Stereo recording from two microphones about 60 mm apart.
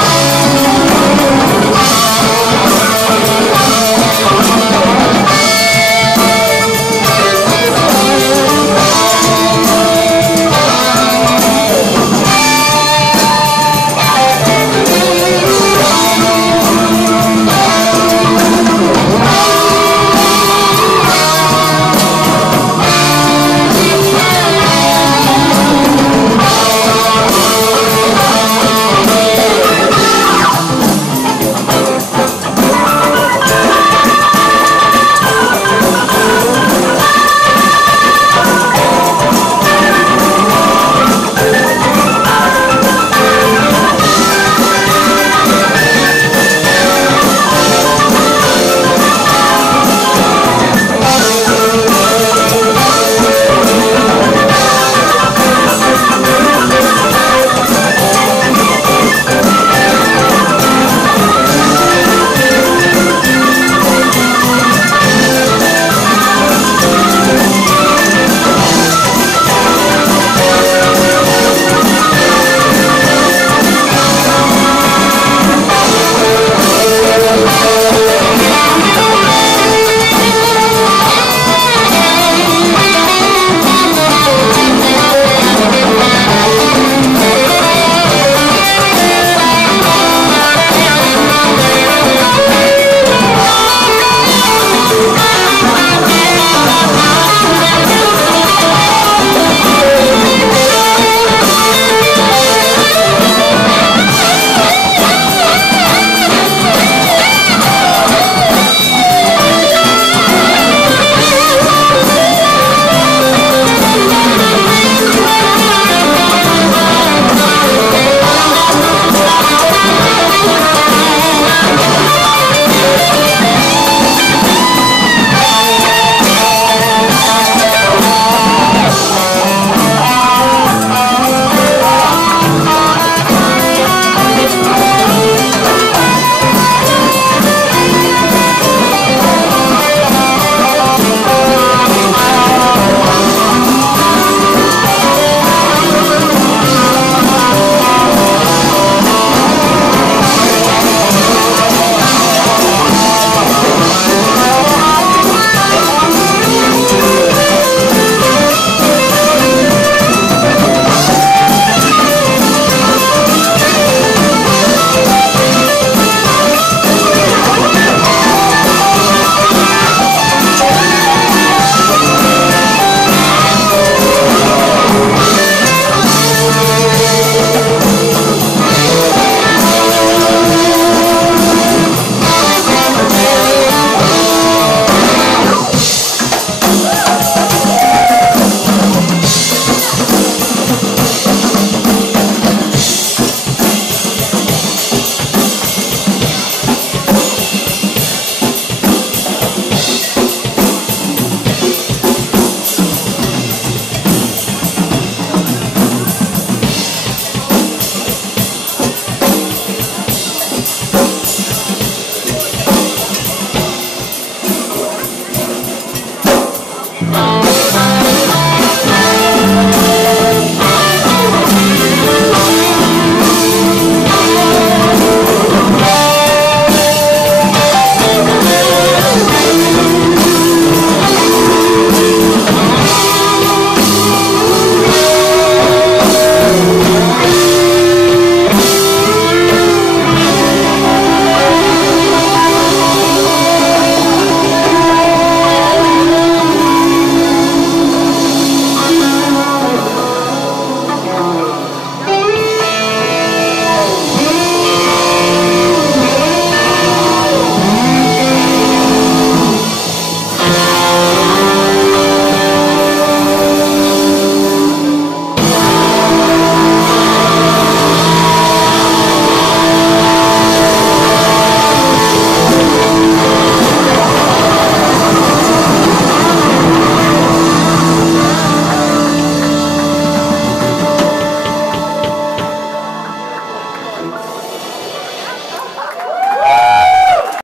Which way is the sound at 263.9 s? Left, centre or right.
Centre.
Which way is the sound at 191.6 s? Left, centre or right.
Centre.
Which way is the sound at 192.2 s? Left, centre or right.
Centre.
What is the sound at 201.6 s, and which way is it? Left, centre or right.
Drum kit, centre.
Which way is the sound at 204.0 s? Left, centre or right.
Centre.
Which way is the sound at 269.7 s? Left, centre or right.
Centre.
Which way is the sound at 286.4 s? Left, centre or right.
Centre.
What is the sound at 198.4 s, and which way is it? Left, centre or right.
Drum kit, centre.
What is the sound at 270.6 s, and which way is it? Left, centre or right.
Music, centre.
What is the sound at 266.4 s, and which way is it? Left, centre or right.
Music, centre.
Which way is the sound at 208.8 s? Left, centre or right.
Centre.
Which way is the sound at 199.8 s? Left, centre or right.
Centre.